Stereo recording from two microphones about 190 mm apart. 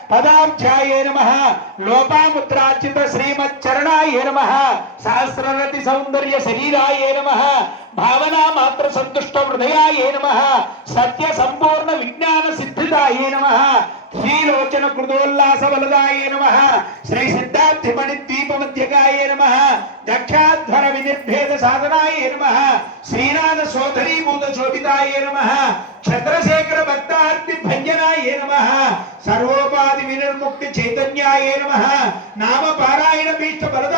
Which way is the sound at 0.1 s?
35° right (ahead or behind).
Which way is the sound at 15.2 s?
45° right (ahead or behind).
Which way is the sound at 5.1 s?
15° left (ahead or behind).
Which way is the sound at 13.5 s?
30° right (ahead or behind).